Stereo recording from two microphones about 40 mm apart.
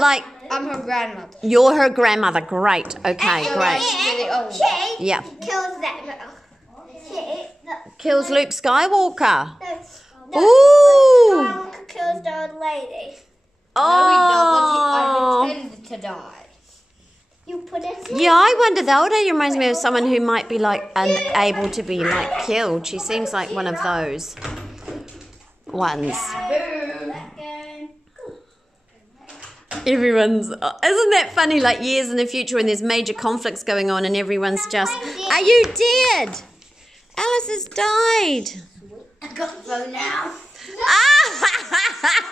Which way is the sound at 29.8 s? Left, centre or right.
Centre.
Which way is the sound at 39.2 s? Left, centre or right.
Centre.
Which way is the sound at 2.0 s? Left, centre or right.
Centre.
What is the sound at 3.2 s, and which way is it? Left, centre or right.
A woman's voice, centre.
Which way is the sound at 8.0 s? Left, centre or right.
Centre.